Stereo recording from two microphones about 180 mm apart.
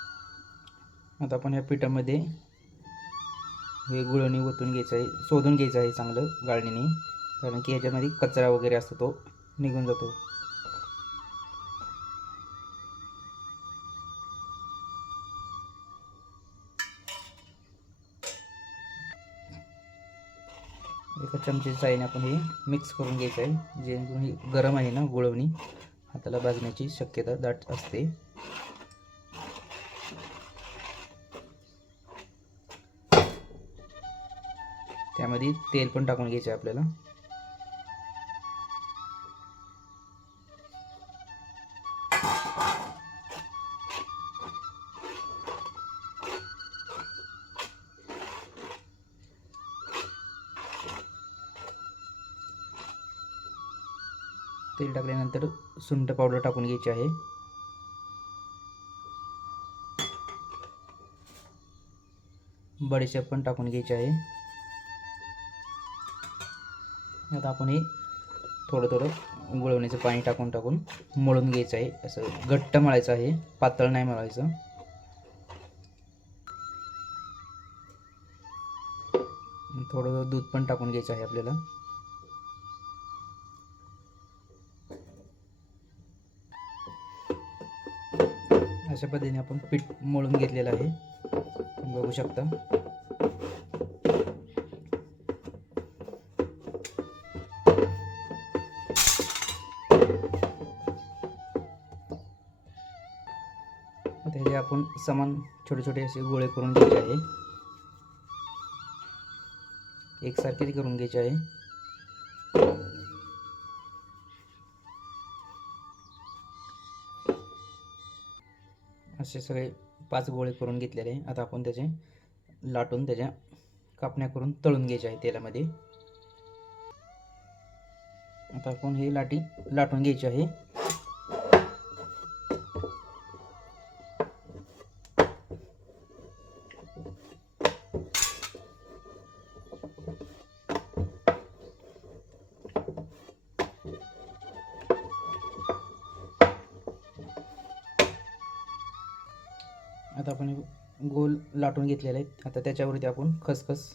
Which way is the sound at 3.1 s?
50° left (ahead or behind).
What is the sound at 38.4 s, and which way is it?
Flute, 45° left (ahead or behind).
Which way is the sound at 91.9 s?
Centre (ahead or behind).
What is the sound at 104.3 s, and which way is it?
Speech, centre (ahead or behind).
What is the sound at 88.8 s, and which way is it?
Speech, 5° left (ahead or behind).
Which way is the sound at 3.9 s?
5° left (ahead or behind).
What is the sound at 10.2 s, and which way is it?
Music, 50° left (ahead or behind).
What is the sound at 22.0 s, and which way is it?
Speech, 5° left (ahead or behind).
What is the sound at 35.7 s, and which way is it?
Speech, 10° left (ahead or behind).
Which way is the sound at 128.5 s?
5° left (ahead or behind).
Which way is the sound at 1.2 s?
Centre (ahead or behind).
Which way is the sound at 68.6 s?
10° right (ahead or behind).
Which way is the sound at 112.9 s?
50° left (ahead or behind).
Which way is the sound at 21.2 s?
10° left (ahead or behind).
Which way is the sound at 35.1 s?
5° left (ahead or behind).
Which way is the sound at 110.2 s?
Centre (ahead or behind).